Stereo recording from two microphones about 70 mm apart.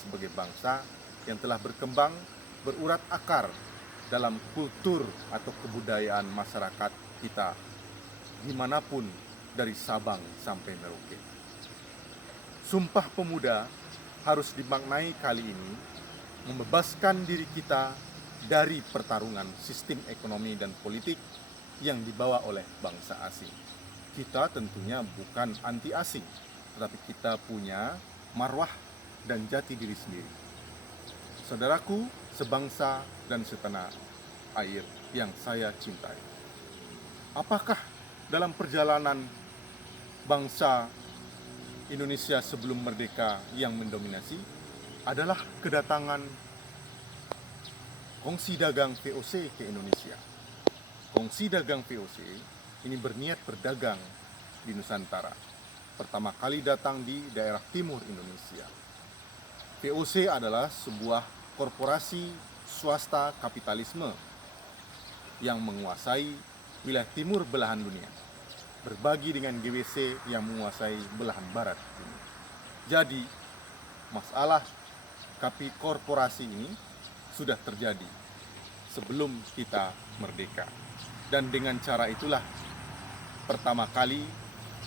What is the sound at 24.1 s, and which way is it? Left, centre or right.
Speech, right.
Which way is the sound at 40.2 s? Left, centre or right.
Right.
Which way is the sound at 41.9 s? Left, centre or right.
Right.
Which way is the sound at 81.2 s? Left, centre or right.
Right.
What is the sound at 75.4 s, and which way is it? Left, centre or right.
Speech, right.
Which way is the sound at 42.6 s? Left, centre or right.
Right.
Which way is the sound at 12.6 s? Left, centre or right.
Right.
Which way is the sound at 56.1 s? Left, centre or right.
Right.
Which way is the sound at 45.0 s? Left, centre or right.
Right.